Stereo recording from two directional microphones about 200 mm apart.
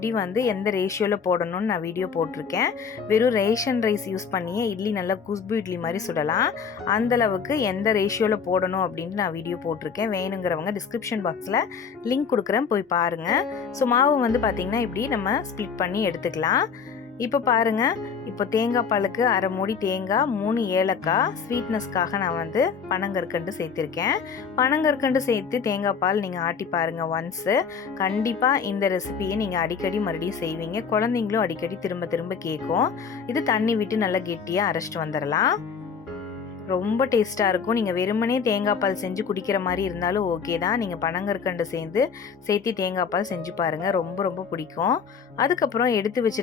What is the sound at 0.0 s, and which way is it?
Speech, 15° left (ahead or behind).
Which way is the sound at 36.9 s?
15° left (ahead or behind).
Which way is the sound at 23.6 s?
20° left (ahead or behind).